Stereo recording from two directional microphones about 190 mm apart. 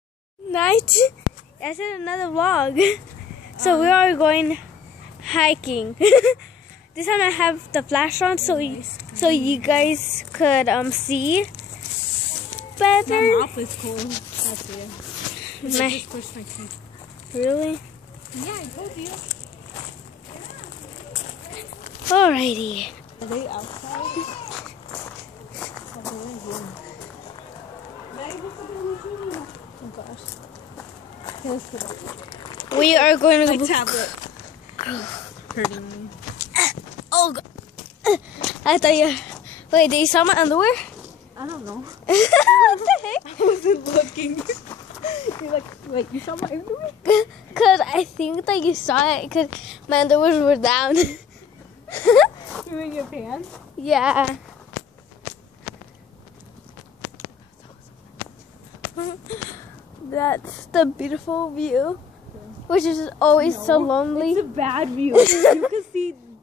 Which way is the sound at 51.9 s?
5° left (ahead or behind).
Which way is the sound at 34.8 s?
10° left (ahead or behind).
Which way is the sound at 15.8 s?
5° left (ahead or behind).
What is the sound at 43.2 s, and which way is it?
Speech, 45° left (ahead or behind).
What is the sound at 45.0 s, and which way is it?
Speech, 25° left (ahead or behind).